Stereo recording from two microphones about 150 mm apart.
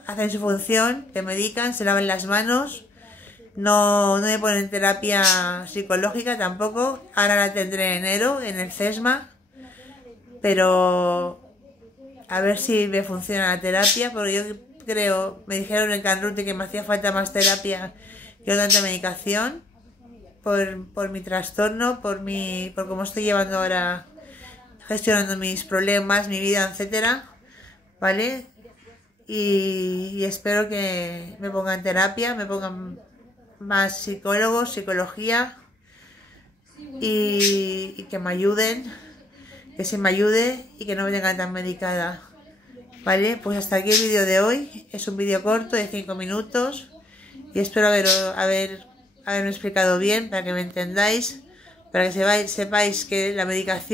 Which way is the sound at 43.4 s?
5° left (ahead or behind).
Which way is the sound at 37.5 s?
25° left (ahead or behind).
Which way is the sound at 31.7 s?
25° left (ahead or behind).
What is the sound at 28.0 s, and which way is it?
Speech, 5° left (ahead or behind).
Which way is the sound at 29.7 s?
25° left (ahead or behind).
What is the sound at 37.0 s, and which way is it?
A woman's voice, 25° left (ahead or behind).